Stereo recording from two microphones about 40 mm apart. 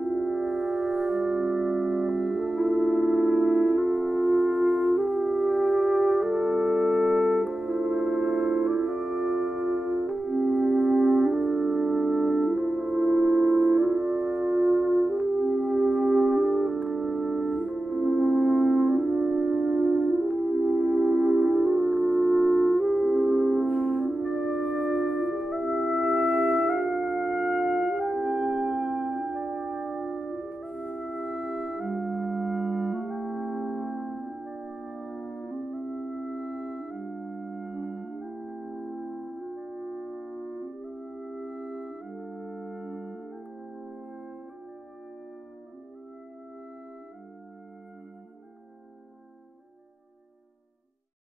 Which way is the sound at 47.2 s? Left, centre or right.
Centre.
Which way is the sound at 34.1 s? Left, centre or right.
Centre.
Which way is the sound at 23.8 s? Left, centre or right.
Centre.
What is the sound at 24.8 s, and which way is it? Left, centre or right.
Music, centre.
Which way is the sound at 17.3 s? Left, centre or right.
Centre.